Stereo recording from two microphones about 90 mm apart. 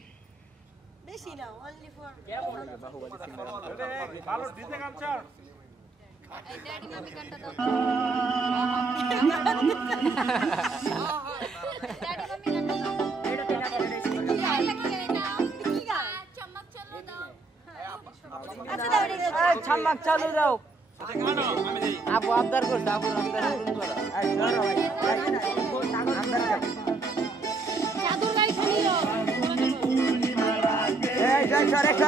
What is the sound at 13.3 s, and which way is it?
Music, 25° left (ahead or behind).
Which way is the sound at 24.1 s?
30° left (ahead or behind).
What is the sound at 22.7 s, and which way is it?
A man's voice, 20° left (ahead or behind).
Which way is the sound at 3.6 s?
15° right (ahead or behind).